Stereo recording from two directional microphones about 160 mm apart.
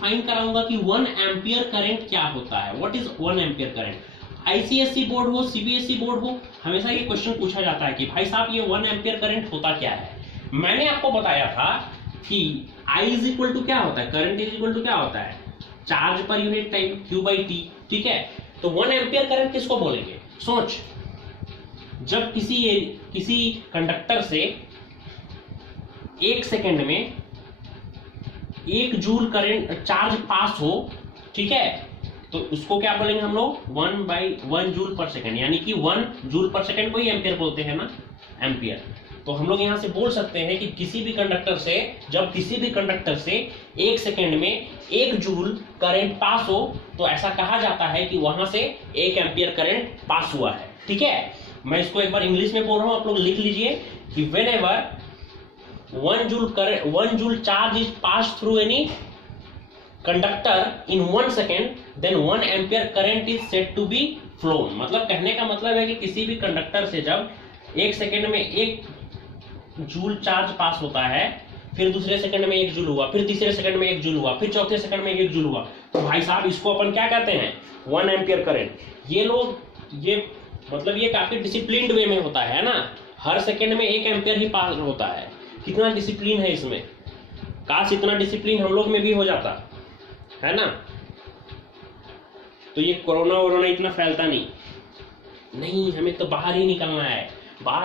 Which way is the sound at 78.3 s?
15° right (ahead or behind).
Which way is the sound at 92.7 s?
35° right (ahead or behind).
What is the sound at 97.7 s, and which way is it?
Speech, 25° right (ahead or behind).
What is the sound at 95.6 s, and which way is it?
A man's voice, 35° right (ahead or behind).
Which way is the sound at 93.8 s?
55° right (ahead or behind).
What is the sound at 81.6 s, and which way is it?
Speech, 30° right (ahead or behind).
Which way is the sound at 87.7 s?
30° right (ahead or behind).